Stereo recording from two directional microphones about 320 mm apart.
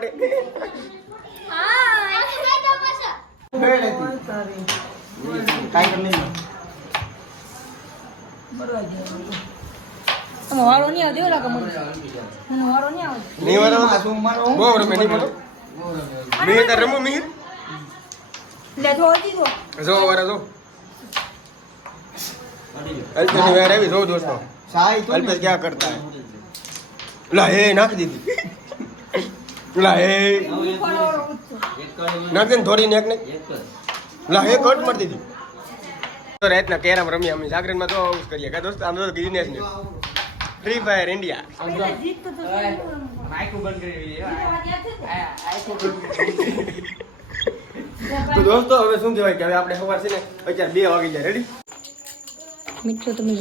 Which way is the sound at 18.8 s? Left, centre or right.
Centre.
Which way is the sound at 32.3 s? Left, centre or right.
Centre.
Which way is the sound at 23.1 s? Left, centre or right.
Centre.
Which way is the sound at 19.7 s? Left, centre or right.
Centre.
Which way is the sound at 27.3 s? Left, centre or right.
Centre.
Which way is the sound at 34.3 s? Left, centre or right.
Centre.